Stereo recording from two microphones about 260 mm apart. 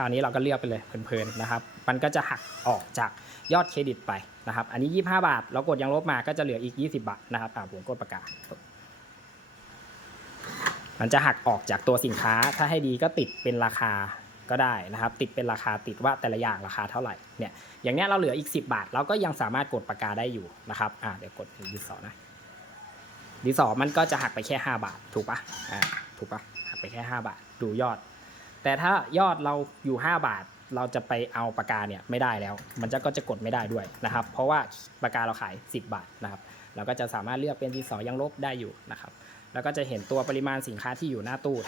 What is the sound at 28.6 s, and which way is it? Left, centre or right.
Speech, centre.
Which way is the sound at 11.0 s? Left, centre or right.
Centre.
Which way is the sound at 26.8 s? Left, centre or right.
Centre.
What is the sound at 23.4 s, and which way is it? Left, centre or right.
Speech, centre.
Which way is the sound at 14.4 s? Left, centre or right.
Centre.